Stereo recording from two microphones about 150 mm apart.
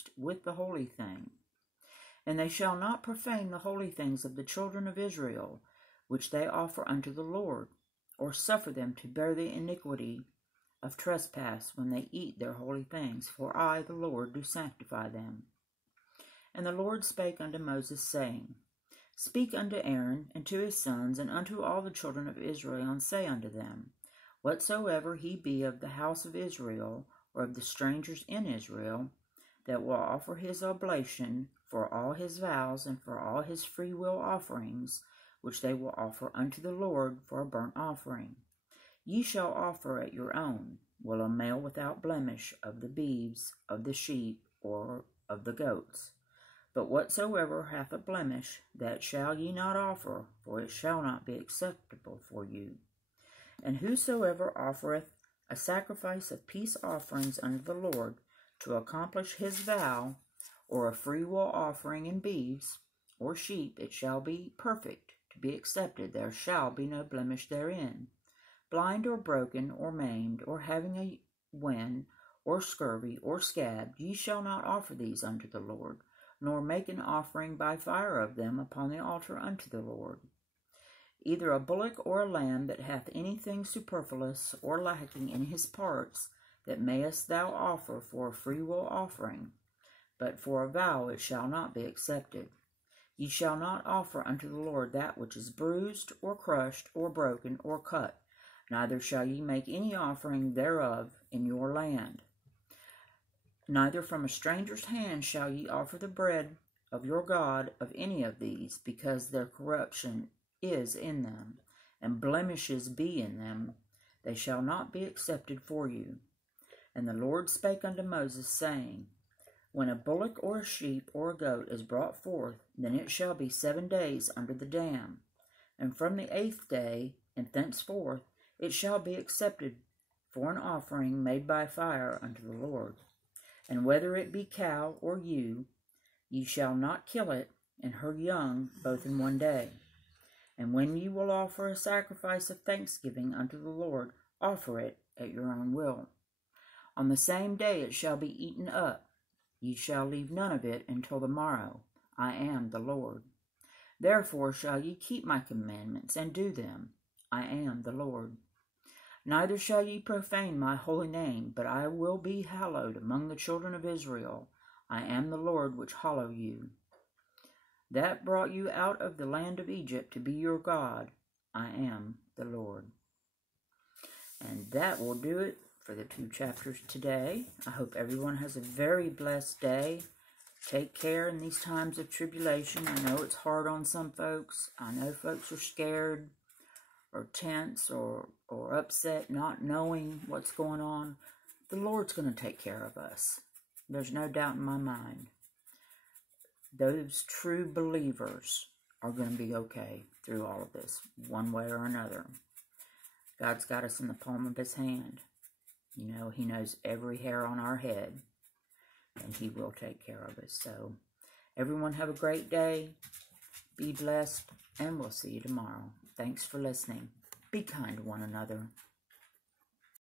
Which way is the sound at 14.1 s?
15° left (ahead or behind).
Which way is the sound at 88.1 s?
15° left (ahead or behind).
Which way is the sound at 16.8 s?
15° left (ahead or behind).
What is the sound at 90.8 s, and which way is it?
Speech, 15° left (ahead or behind).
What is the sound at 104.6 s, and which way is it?
Speech, 10° left (ahead or behind).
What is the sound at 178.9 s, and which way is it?
Speech, 20° left (ahead or behind).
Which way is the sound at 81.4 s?
10° left (ahead or behind).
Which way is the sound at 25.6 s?
10° left (ahead or behind).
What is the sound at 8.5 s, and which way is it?
Speech, 15° left (ahead or behind).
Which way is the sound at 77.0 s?
15° left (ahead or behind).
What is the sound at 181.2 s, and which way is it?
Speech, 20° left (ahead or behind).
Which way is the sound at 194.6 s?
20° left (ahead or behind).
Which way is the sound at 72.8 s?
20° left (ahead or behind).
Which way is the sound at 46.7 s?
15° left (ahead or behind).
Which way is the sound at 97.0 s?
25° left (ahead or behind).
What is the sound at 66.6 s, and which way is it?
Speech, 15° left (ahead or behind).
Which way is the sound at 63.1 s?
20° left (ahead or behind).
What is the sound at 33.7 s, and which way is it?
Speech, 10° left (ahead or behind).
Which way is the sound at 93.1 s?
10° left (ahead or behind).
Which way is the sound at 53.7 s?
15° left (ahead or behind).